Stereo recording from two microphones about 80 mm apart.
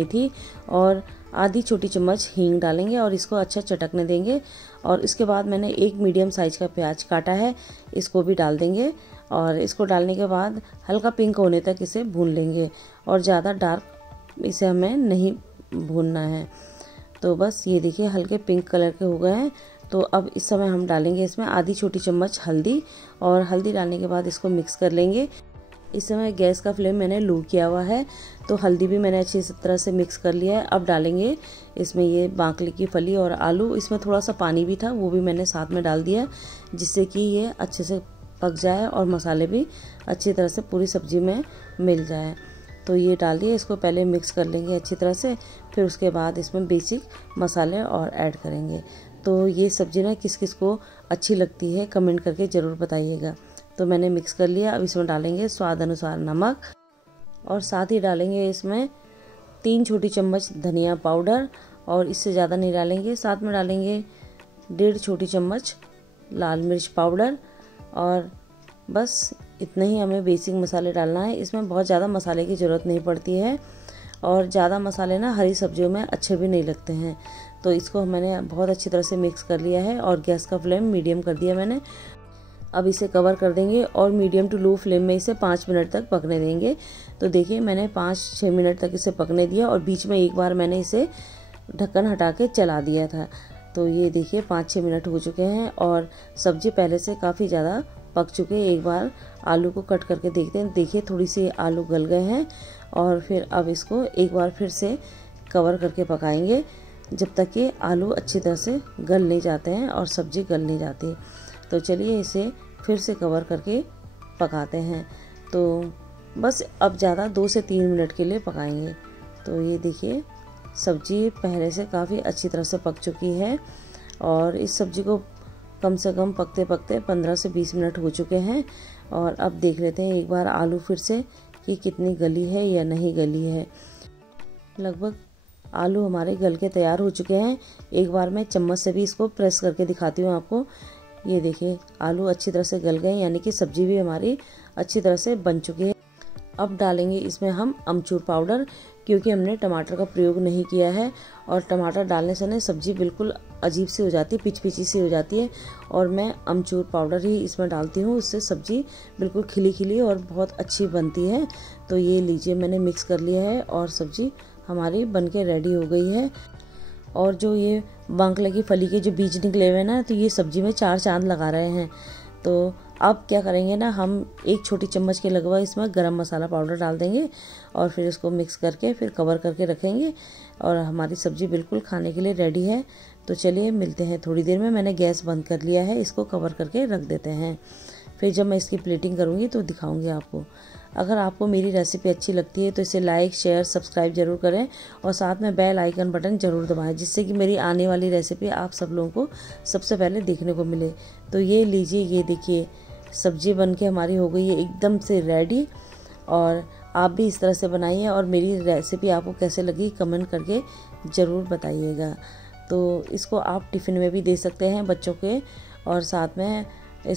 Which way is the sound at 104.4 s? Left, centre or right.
Right.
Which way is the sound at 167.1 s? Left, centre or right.
Right.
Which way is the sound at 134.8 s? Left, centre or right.
Right.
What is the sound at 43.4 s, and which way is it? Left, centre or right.
Speech, right.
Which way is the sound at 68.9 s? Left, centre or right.
Right.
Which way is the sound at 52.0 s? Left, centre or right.
Right.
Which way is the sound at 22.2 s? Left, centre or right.
Right.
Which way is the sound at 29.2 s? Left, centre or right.
Right.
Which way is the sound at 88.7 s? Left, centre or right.
Right.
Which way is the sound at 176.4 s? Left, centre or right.
Right.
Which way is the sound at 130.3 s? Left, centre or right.
Right.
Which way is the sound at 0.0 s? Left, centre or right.
Right.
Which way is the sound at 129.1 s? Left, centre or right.
Right.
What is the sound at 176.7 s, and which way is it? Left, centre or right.
A woman's voice, right.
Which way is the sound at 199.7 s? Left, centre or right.
Right.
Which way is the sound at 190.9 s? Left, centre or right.
Right.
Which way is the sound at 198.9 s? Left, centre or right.
Right.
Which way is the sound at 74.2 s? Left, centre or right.
Right.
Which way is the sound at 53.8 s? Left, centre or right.
Right.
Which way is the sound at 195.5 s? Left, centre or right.
Right.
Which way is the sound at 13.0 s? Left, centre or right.
Right.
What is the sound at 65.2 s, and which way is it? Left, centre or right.
A woman's voice, right.